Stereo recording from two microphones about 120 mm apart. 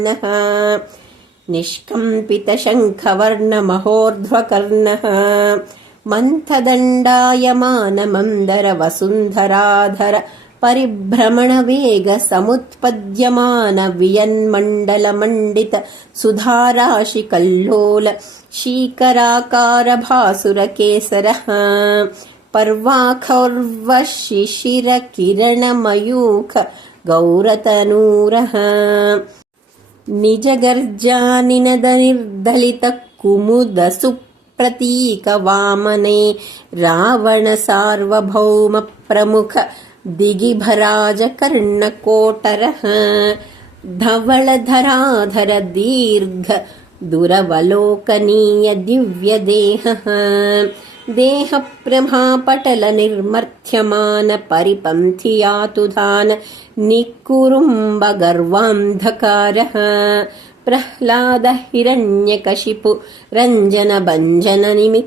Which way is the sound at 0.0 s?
40° right (ahead or behind).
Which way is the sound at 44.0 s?
40° right (ahead or behind).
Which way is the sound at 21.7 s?
40° right (ahead or behind).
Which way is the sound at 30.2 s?
45° right (ahead or behind).